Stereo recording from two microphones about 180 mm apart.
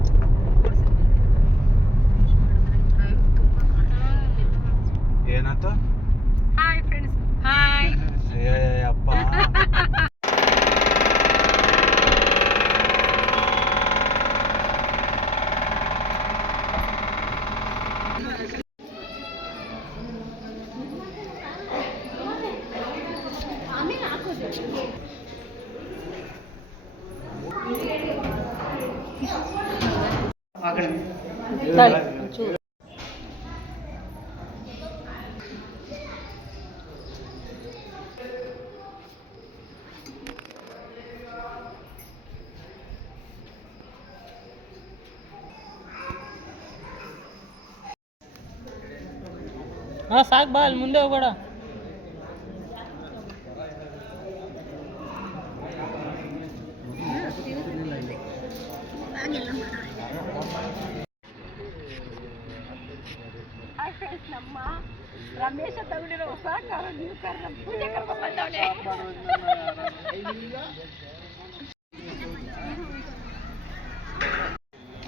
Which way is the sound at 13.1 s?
30° left (ahead or behind).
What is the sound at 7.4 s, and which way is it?
Vehicle, centre (ahead or behind).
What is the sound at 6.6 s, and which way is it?
Vehicle, 10° right (ahead or behind).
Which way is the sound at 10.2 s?
40° left (ahead or behind).